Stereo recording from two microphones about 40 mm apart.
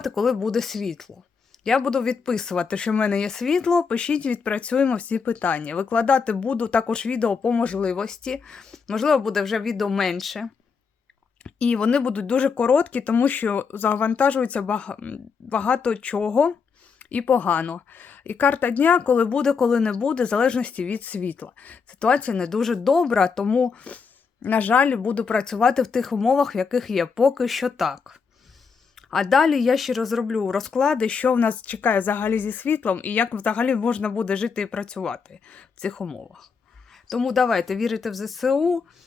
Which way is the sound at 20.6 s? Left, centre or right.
Left.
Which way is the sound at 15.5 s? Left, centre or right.
Left.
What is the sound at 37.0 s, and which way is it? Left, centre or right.
Speech, centre.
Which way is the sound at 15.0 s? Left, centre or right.
Left.